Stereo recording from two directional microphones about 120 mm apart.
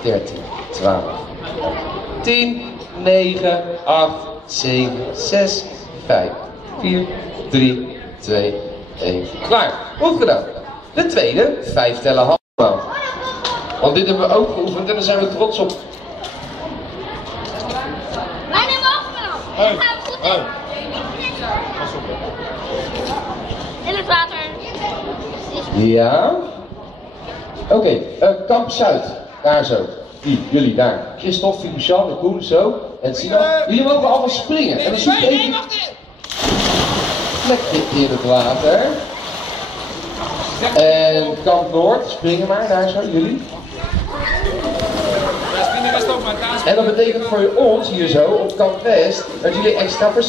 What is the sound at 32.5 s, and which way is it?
Speech, 45° left (ahead or behind).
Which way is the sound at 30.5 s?
50° left (ahead or behind).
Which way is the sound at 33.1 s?
55° left (ahead or behind).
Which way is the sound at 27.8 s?
55° left (ahead or behind).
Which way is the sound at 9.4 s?
15° left (ahead or behind).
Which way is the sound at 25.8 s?
50° left (ahead or behind).